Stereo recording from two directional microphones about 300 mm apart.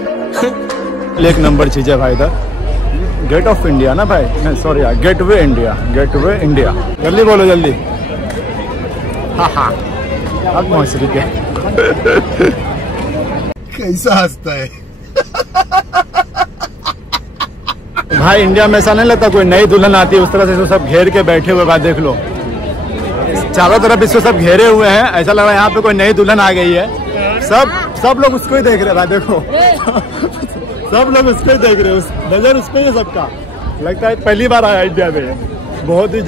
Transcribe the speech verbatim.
एक नंबर चीज़ है भाई इधर, गेट ऑफ इंडिया ना भाई, नहीं सॉरी यार, गेट वे इंडिया, गेट वे इंडिया। जल्दी बोलो जल्दी। हाँ हाँ अब मौसरी के कैसा हंसता है भाई। इंडिया में ऐसा नहीं लगता कोई नई दुल्हन आती है उस तरह से इसको सब घेर के बैठे हुए। बात देख लो, चारों तरफ इसको सब घेरे हुए हैं, ऐसा लग रहा है यहाँ पे कोई नई दुल्हन आ गई है। सब सब लोग उसको ही देख रहे हैं, देखो सब लोग उसको ही देख रहे हैं, नजर उस पे ही सबका। लगता है पहली बार आया इंडिया में, बहुत ही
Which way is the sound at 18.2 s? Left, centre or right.
Centre.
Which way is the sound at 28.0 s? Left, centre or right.
Centre.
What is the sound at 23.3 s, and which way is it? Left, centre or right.
A man's voice, centre.